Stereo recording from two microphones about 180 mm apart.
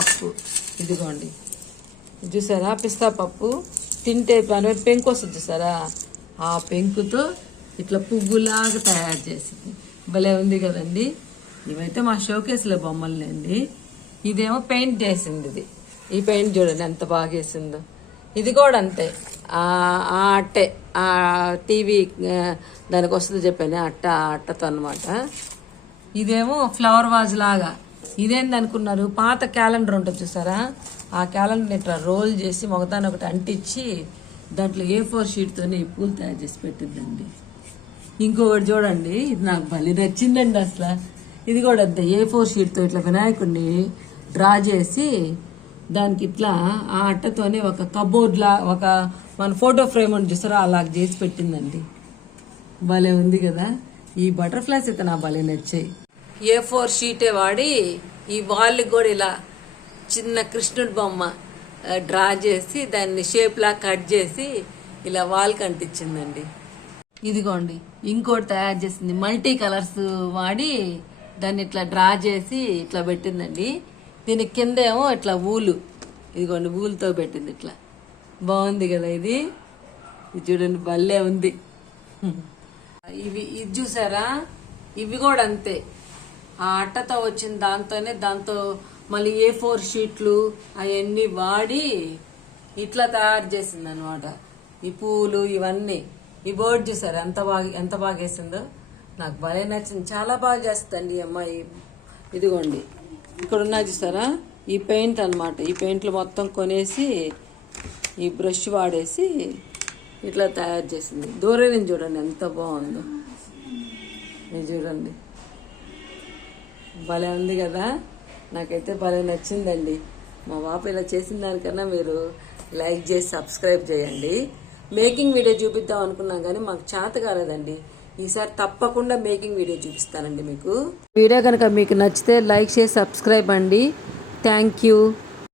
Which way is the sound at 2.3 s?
5° right (ahead or behind).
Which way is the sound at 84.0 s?
10° right (ahead or behind).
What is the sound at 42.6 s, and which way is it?
A woman's voice, 20° right (ahead or behind).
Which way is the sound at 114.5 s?
10° right (ahead or behind).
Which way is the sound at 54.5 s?
15° right (ahead or behind).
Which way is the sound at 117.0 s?
10° right (ahead or behind).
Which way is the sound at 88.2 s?
10° right (ahead or behind).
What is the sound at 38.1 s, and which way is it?
Speech, centre (ahead or behind).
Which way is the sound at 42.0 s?
35° right (ahead or behind).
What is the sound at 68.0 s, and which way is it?
A woman's voice, centre (ahead or behind).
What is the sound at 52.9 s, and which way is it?
Speech, 40° right (ahead or behind).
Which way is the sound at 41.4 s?
10° right (ahead or behind).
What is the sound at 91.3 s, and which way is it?
A woman's voice, 15° right (ahead or behind).